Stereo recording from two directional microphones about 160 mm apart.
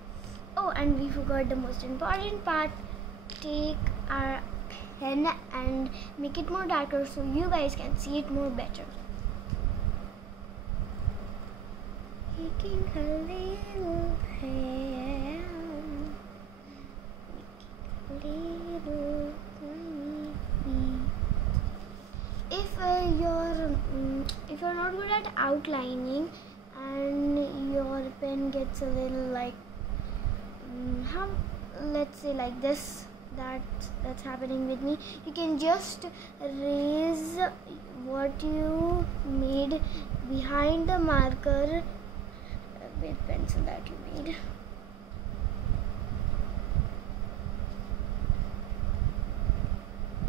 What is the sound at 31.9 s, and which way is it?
Child singing, 20° left (ahead or behind).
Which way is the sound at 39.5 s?
20° left (ahead or behind).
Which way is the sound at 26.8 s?
20° left (ahead or behind).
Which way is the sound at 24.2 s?
30° left (ahead or behind).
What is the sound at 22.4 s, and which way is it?
Child singing, 20° left (ahead or behind).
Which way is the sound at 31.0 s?
20° left (ahead or behind).